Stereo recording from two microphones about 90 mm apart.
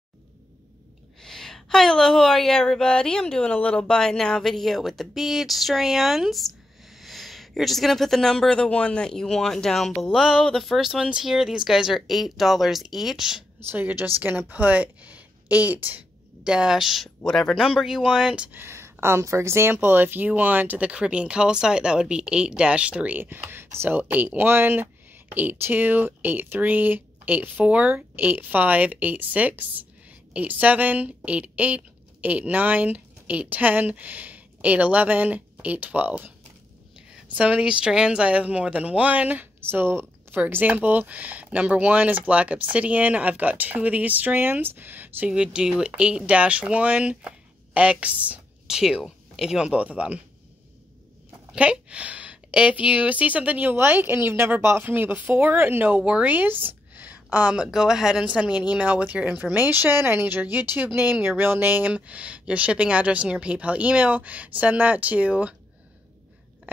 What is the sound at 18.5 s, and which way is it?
Speech, 25° right (ahead or behind).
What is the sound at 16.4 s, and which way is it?
Speech, 10° right (ahead or behind).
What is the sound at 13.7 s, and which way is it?
Speech, 20° right (ahead or behind).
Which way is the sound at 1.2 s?
5° left (ahead or behind).